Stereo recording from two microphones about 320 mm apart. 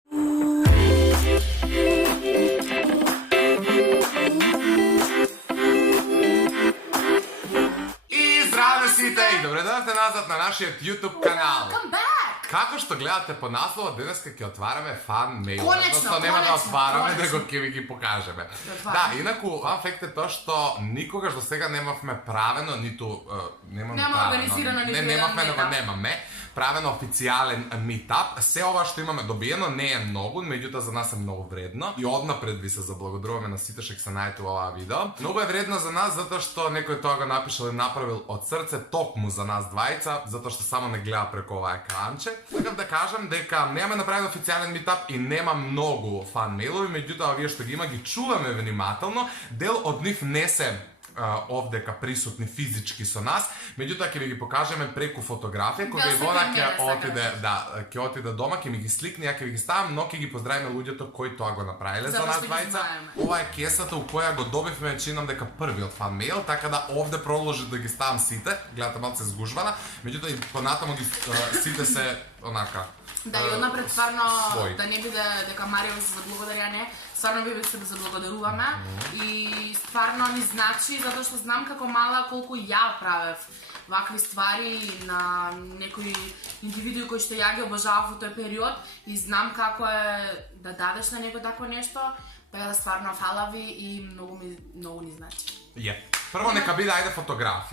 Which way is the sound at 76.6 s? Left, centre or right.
Centre.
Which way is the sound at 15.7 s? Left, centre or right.
Centre.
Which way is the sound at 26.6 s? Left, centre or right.
Centre.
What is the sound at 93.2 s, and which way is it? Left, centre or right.
Speech, centre.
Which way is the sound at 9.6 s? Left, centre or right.
Centre.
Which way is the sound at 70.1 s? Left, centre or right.
Centre.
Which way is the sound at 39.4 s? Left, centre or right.
Centre.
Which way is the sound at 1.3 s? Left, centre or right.
Centre.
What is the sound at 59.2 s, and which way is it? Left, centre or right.
Speech, centre.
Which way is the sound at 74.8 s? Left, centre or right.
Centre.